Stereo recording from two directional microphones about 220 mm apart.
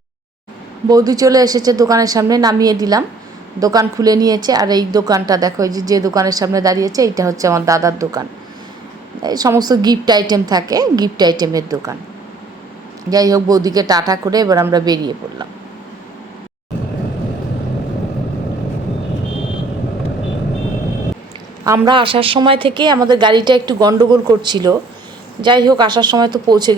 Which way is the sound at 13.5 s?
15° right (ahead or behind).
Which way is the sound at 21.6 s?
15° right (ahead or behind).